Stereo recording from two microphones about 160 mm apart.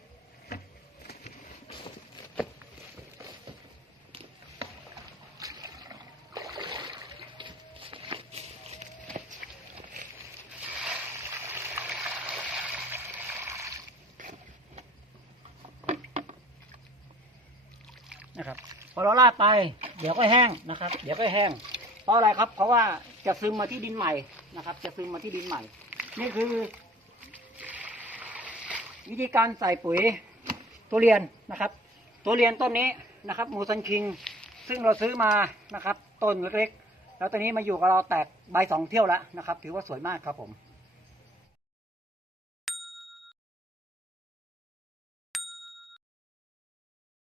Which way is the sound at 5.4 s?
20° right (ahead or behind).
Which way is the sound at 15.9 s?
40° right (ahead or behind).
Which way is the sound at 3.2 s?
25° right (ahead or behind).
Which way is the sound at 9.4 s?
90° right.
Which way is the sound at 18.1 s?
5° right (ahead or behind).